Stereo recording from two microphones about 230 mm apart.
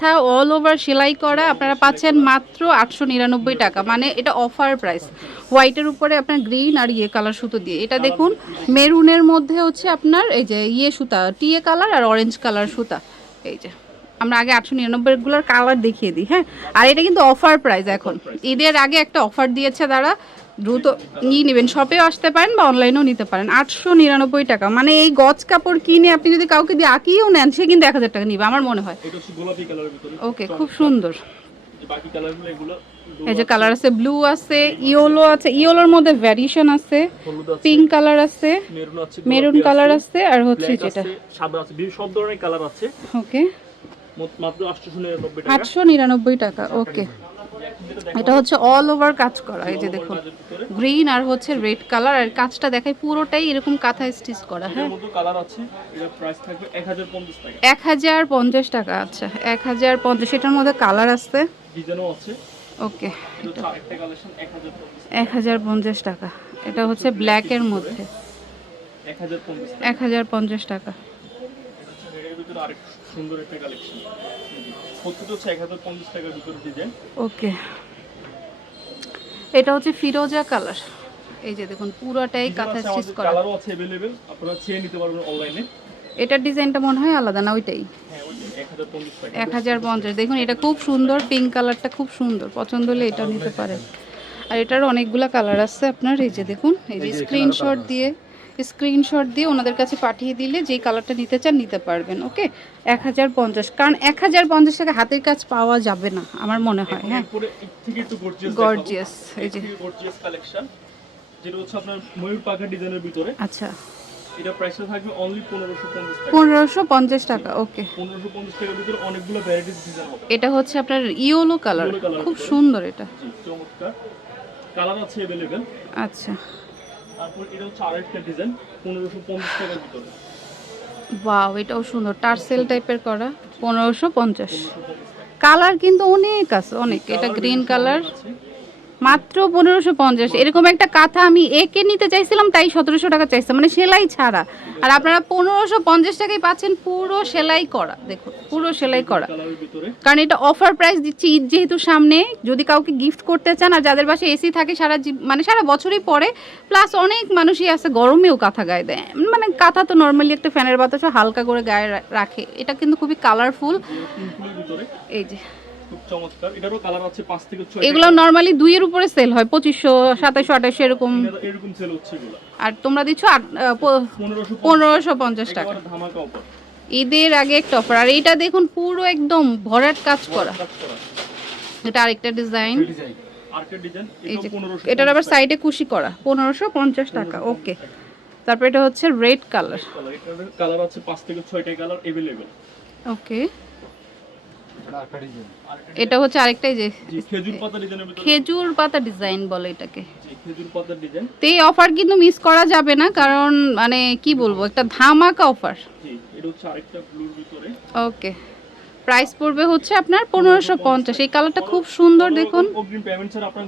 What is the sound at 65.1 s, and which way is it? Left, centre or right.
A woman's voice, centre.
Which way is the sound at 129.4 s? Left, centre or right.
Centre.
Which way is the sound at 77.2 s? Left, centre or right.
Centre.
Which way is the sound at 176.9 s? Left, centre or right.
Centre.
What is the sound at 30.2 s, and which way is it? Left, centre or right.
A woman's voice, centre.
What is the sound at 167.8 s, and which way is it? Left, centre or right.
Speech, centre.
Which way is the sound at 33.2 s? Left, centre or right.
Centre.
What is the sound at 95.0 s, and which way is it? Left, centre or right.
A woman's voice, centre.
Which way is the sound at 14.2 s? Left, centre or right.
Centre.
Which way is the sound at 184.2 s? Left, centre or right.
Centre.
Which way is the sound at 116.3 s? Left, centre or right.
Centre.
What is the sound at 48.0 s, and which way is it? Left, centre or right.
A woman's voice, right.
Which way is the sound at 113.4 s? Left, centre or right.
Centre.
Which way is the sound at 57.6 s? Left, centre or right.
Centre.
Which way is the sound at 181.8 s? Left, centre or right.
Centre.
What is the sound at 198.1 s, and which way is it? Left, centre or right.
Speech, centre.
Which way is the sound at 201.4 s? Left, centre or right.
Centre.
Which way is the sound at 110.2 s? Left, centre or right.
Right.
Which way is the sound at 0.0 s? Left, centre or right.
Centre.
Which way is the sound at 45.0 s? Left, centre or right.
Right.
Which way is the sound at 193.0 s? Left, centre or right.
Centre.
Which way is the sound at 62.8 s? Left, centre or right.
Centre.